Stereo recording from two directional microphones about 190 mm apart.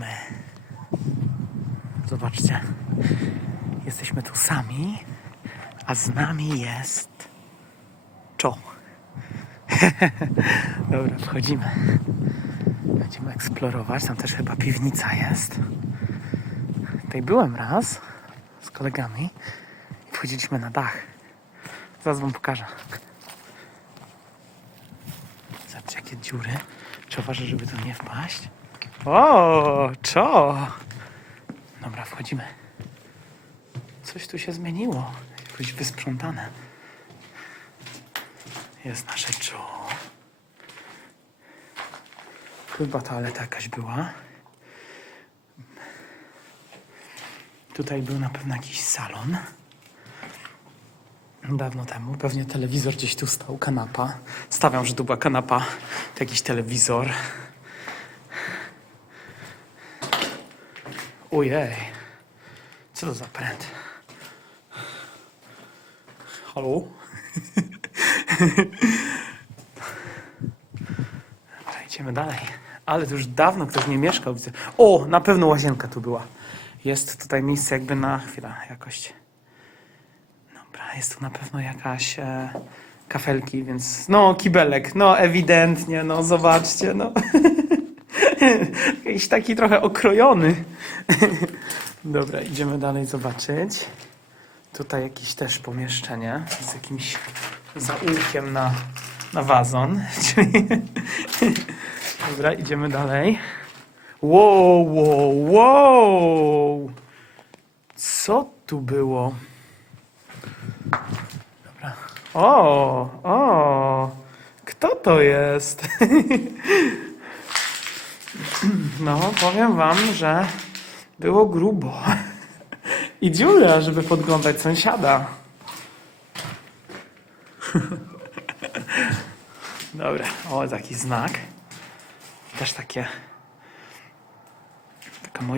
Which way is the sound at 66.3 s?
25° right (ahead or behind).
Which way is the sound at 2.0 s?
10° right (ahead or behind).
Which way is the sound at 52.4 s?
25° left (ahead or behind).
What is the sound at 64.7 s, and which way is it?
Gasp, 30° right (ahead or behind).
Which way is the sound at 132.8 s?
Centre (ahead or behind).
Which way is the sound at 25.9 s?
5° left (ahead or behind).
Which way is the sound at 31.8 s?
Centre (ahead or behind).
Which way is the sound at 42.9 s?
15° left (ahead or behind).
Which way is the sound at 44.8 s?
5° left (ahead or behind).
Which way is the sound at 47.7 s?
10° right (ahead or behind).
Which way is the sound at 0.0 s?
Centre (ahead or behind).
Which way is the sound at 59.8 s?
Centre (ahead or behind).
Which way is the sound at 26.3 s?
Centre (ahead or behind).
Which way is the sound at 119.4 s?
5° left (ahead or behind).